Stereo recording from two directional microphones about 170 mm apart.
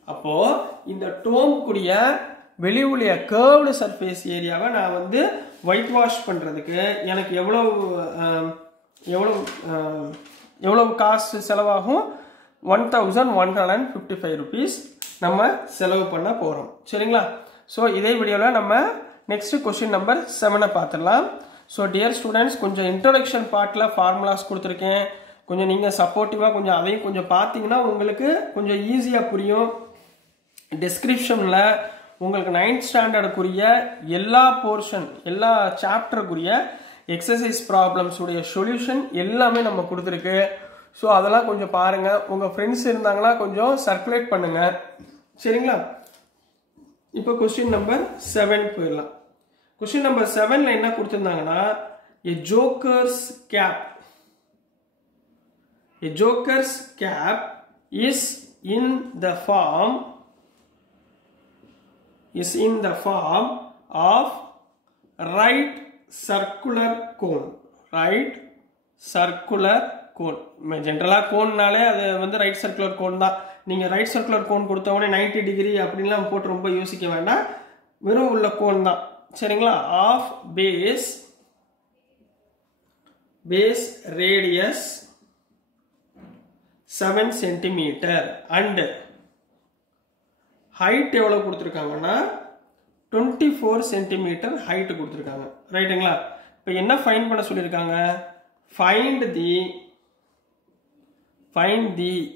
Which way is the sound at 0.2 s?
45° left (ahead or behind).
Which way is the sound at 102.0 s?
45° left (ahead or behind).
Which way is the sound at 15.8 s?
40° left (ahead or behind).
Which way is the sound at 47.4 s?
55° left (ahead or behind).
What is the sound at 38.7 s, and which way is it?
Speech, 10° left (ahead or behind).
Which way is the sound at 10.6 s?
30° left (ahead or behind).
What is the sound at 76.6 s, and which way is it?
Speech, 50° left (ahead or behind).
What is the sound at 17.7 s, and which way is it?
Speech, 20° left (ahead or behind).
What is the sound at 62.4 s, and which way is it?
Speech, 50° left (ahead or behind).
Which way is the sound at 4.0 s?
45° left (ahead or behind).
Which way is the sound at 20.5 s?
25° left (ahead or behind).